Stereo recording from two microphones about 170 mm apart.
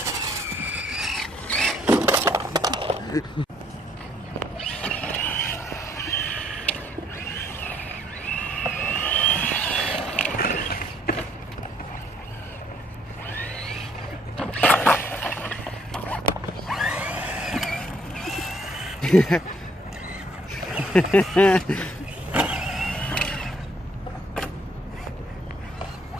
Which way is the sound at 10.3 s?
60° left (ahead or behind).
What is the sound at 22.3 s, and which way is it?
Vehicle, 5° right (ahead or behind).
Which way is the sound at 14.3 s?
5° left (ahead or behind).